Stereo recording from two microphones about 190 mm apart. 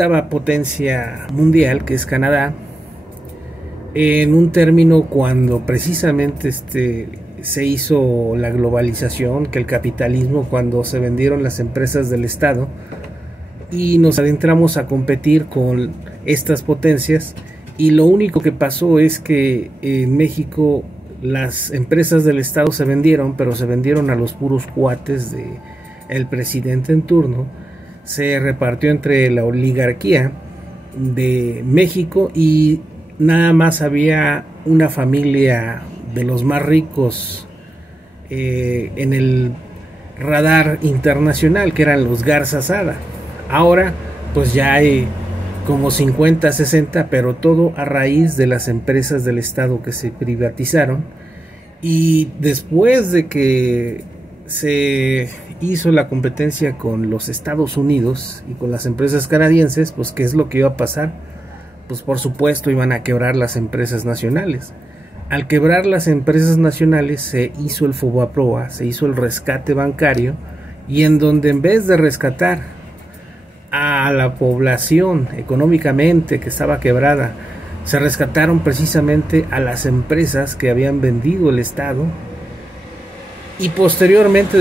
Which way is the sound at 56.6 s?
10° right (ahead or behind).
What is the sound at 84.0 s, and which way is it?
Speech, 10° right (ahead or behind).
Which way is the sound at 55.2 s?
10° left (ahead or behind).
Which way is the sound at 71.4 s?
10° right (ahead or behind).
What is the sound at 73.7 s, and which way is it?
Speech, 5° right (ahead or behind).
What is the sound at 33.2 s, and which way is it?
Speech, 10° right (ahead or behind).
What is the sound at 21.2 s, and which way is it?
Speech, 5° right (ahead or behind).